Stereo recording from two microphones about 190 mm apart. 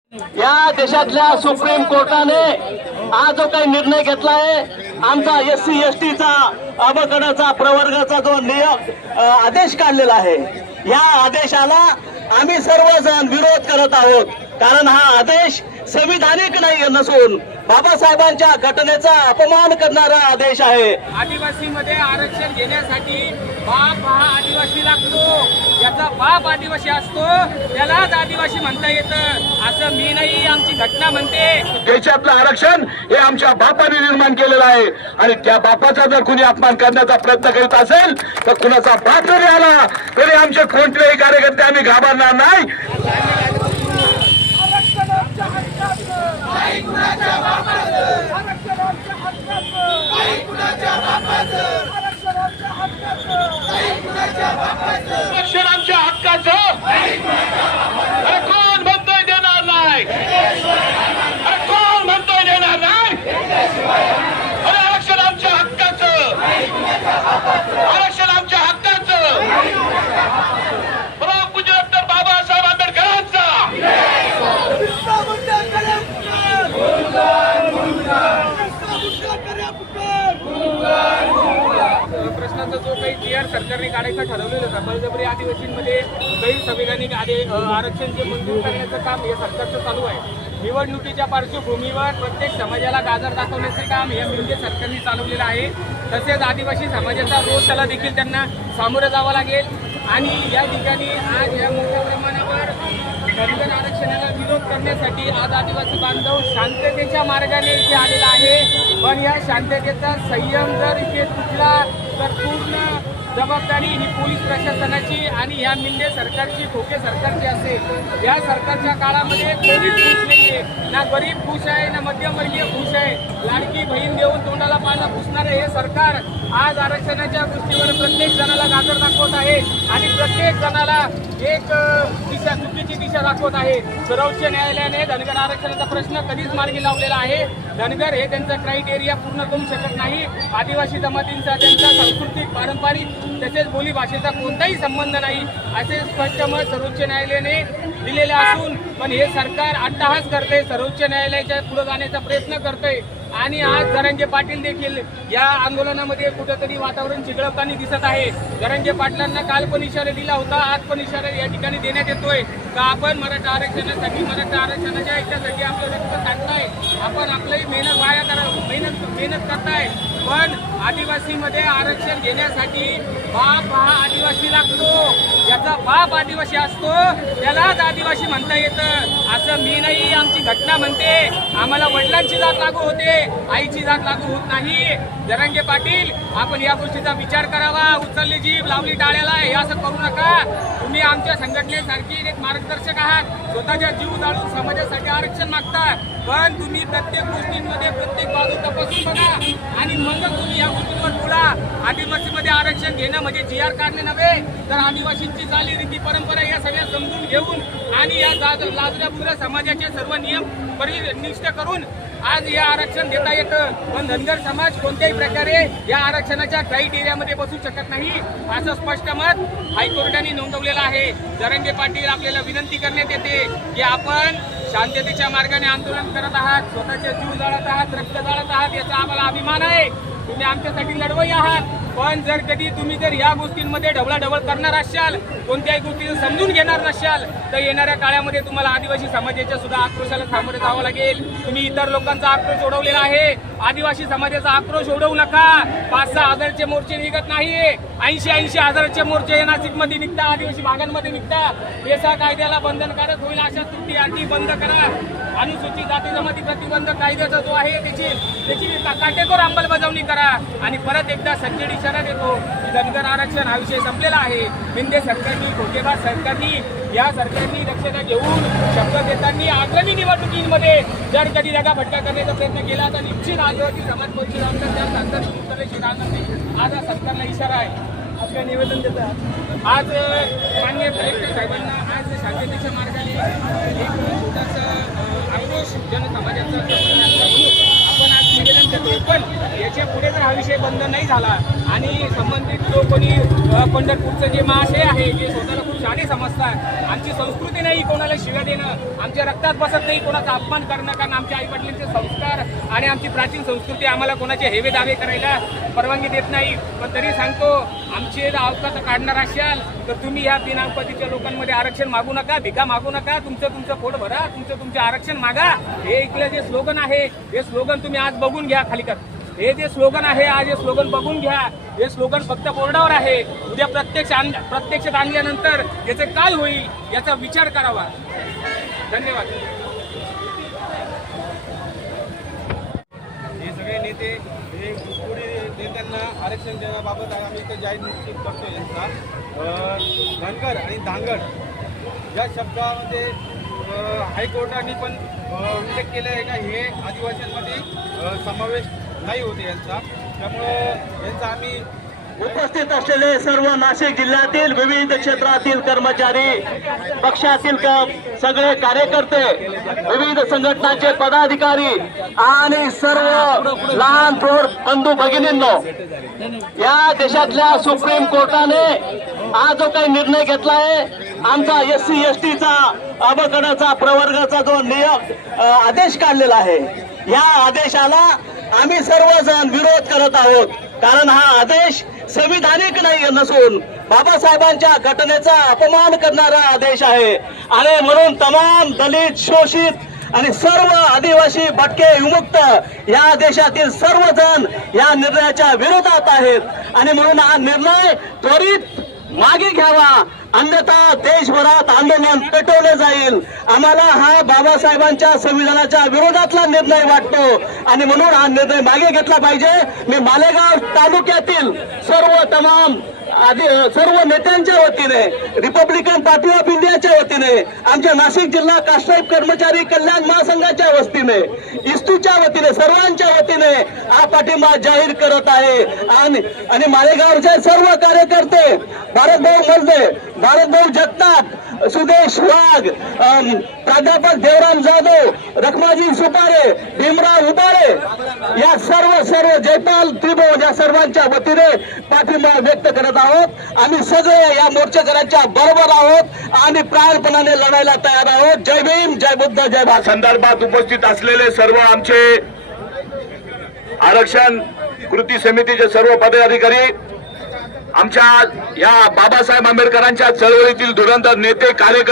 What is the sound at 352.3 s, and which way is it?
Speech, 55° left (ahead or behind).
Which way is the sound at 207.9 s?
35° right (ahead or behind).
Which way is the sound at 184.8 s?
5° left (ahead or behind).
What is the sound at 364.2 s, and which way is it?
A man's voice, 10° left (ahead or behind).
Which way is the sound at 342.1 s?
20° left (ahead or behind).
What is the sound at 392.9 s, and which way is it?
A man's voice, 60° left (ahead or behind).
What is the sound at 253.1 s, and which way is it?
Speech, 45° left (ahead or behind).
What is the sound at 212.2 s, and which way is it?
Speech, 5° left (ahead or behind).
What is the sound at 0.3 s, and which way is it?
A man's voice, 20° left (ahead or behind).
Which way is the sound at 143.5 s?
5° left (ahead or behind).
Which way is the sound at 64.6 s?
50° right (ahead or behind).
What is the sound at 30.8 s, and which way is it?
Speech, centre (ahead or behind).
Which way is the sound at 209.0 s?
15° right (ahead or behind).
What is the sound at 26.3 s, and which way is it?
Speech, 5° right (ahead or behind).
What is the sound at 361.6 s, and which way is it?
A man's voice, 10° right (ahead or behind).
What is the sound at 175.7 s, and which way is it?
Speech, 10° right (ahead or behind).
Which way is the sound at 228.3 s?
10° left (ahead or behind).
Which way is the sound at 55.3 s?
55° right (ahead or behind).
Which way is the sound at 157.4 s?
10° right (ahead or behind).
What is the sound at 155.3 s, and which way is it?
A man's voice, 15° right (ahead or behind).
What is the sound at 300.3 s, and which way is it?
A man's voice, 10° left (ahead or behind).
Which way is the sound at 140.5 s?
10° left (ahead or behind).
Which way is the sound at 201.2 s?
10° left (ahead or behind).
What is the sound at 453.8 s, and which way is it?
A man's voice, 55° left (ahead or behind).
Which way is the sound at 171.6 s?
15° right (ahead or behind).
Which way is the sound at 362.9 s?
20° left (ahead or behind).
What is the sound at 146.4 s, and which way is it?
Speech, centre (ahead or behind).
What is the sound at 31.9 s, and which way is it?
A man's voice, 70° left (ahead or behind).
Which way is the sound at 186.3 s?
5° left (ahead or behind).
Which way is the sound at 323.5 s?
Centre (ahead or behind).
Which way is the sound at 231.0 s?
5° left (ahead or behind).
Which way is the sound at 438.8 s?
60° left (ahead or behind).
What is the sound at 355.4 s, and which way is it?
A man's voice, 35° left (ahead or behind).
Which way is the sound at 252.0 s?
30° left (ahead or behind).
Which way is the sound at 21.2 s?
15° right (ahead or behind).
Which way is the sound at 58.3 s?
55° right (ahead or behind).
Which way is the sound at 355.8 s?
55° left (ahead or behind).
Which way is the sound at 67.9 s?
60° right (ahead or behind).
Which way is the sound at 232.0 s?
10° left (ahead or behind).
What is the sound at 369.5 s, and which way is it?
A man's voice, 25° left (ahead or behind).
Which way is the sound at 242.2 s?
Centre (ahead or behind).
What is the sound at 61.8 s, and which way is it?
Music, 50° right (ahead or behind).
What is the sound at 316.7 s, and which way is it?
A man's voice, 10° left (ahead or behind).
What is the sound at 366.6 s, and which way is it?
A man's voice, 20° left (ahead or behind).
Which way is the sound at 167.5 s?
15° left (ahead or behind).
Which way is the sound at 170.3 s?
5° right (ahead or behind).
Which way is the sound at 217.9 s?
10° left (ahead or behind).